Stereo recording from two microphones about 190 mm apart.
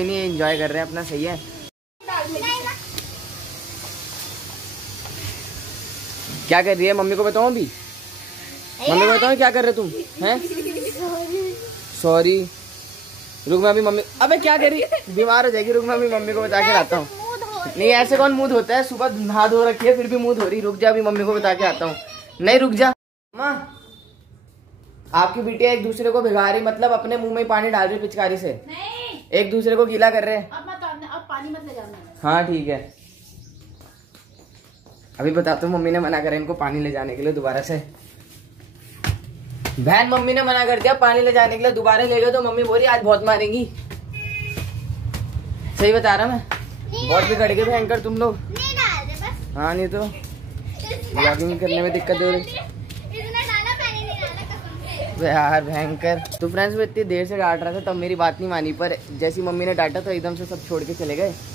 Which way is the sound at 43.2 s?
10° right (ahead or behind).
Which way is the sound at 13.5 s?
20° right (ahead or behind).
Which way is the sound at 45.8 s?
5° right (ahead or behind).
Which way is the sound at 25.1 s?
15° right (ahead or behind).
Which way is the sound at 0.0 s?
5° right (ahead or behind).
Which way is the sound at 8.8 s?
10° right (ahead or behind).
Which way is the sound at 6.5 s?
10° right (ahead or behind).